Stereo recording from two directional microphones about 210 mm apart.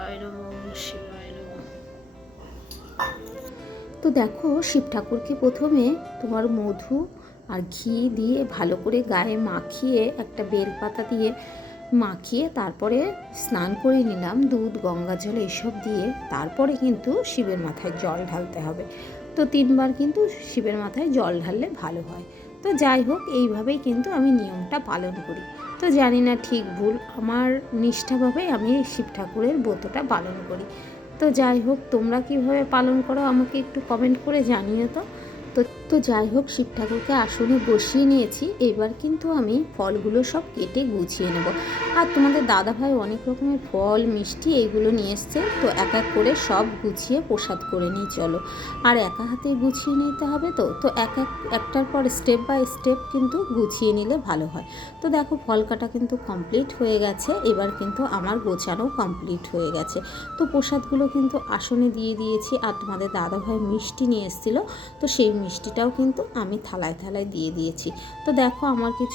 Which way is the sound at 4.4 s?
5° left (ahead or behind).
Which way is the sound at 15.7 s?
Centre (ahead or behind).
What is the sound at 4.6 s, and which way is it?
A woman's voice, 15° left (ahead or behind).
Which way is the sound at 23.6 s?
10° left (ahead or behind).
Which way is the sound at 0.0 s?
Centre (ahead or behind).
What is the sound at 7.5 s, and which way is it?
A woman's voice, 20° left (ahead or behind).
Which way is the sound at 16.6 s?
15° left (ahead or behind).